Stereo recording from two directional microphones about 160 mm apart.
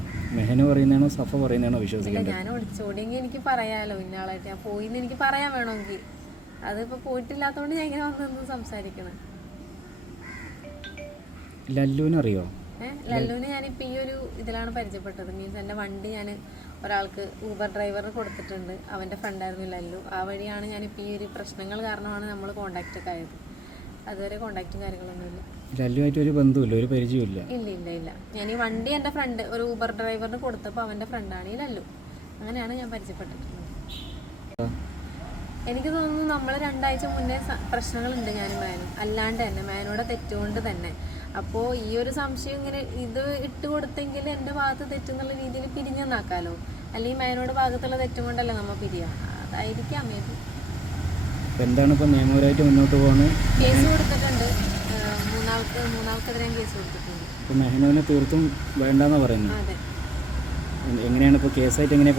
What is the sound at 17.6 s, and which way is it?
Speech, 20° right (ahead or behind).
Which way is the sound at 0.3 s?
50° right (ahead or behind).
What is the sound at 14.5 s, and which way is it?
Speech, 20° right (ahead or behind).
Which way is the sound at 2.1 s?
20° right (ahead or behind).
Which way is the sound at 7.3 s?
25° right (ahead or behind).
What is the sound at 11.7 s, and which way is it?
Speech, 45° right (ahead or behind).